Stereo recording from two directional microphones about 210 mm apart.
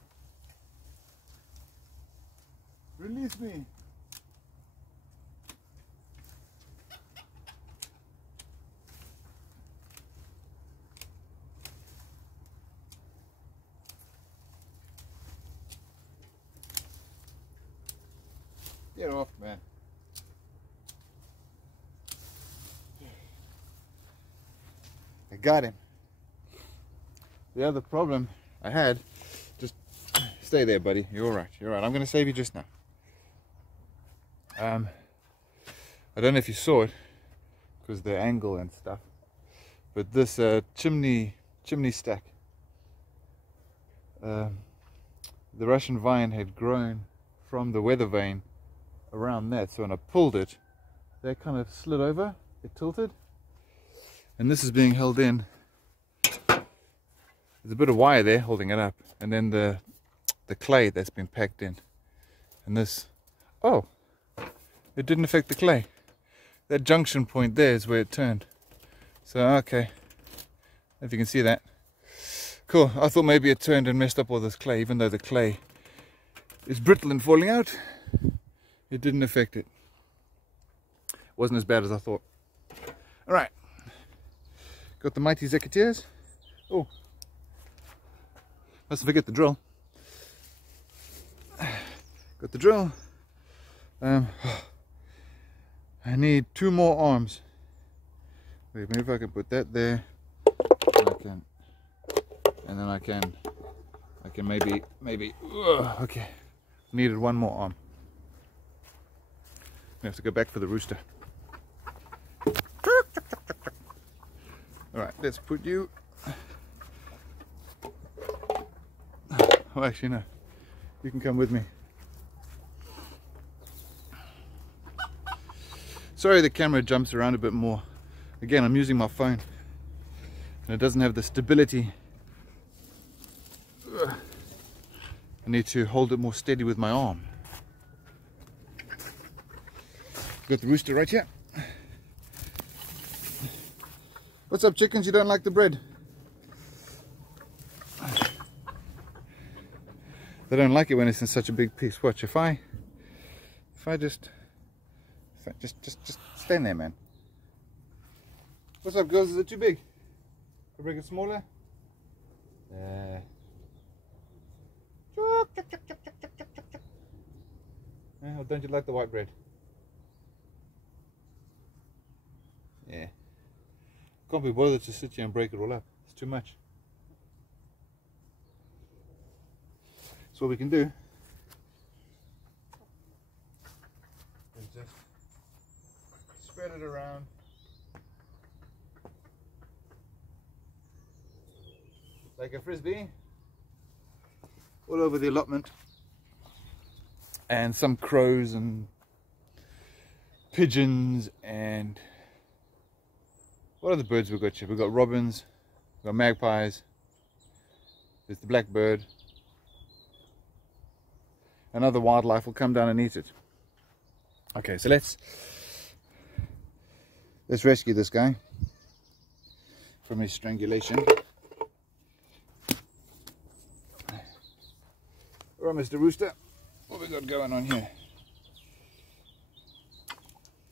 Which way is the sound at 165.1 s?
30° right (ahead or behind).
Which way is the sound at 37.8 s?
Centre (ahead or behind).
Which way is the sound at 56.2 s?
15° left (ahead or behind).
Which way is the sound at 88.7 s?
Centre (ahead or behind).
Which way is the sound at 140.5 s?
45° right (ahead or behind).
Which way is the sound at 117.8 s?
30° left (ahead or behind).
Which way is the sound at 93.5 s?
5° left (ahead or behind).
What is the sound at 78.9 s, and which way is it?
Speech, 35° right (ahead or behind).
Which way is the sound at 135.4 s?
Centre (ahead or behind).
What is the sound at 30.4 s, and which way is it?
Speech, 45° left (ahead or behind).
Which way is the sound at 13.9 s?
15° right (ahead or behind).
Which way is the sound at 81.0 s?
10° right (ahead or behind).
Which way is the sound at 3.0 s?
15° right (ahead or behind).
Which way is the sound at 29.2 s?
40° left (ahead or behind).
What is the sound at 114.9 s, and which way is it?
A man's voice, 5° left (ahead or behind).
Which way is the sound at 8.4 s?
10° right (ahead or behind).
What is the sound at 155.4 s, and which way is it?
Speech, 15° right (ahead or behind).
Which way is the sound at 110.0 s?
5° right (ahead or behind).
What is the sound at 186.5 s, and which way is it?
Speech, centre (ahead or behind).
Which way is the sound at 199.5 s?
Centre (ahead or behind).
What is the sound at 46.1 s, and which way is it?
Speech, centre (ahead or behind).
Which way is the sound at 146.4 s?
15° right (ahead or behind).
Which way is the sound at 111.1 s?
10° left (ahead or behind).